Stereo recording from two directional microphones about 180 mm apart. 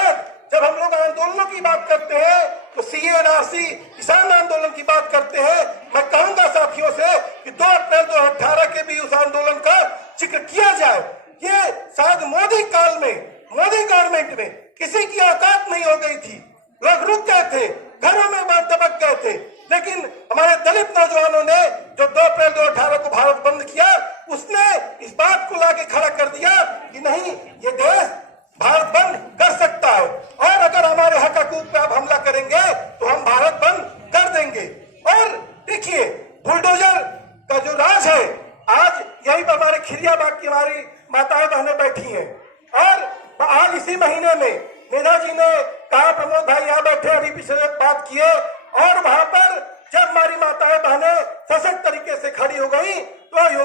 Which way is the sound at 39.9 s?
45° left (ahead or behind).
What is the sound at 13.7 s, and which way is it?
A man's voice, 50° left (ahead or behind).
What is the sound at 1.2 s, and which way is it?
A man's voice, 50° left (ahead or behind).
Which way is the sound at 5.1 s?
50° left (ahead or behind).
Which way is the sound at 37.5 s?
50° left (ahead or behind).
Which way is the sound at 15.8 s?
45° left (ahead or behind).